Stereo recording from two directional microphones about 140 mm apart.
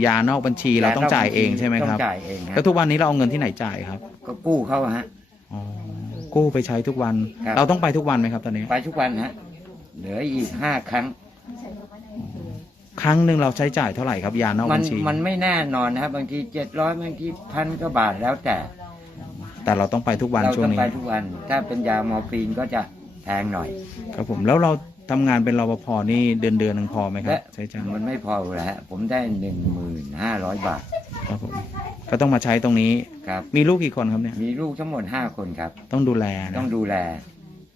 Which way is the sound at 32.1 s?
15° left (ahead or behind).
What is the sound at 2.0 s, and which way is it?
Speech, 5° right (ahead or behind).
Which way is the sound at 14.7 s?
10° right (ahead or behind).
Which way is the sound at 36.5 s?
10° right (ahead or behind).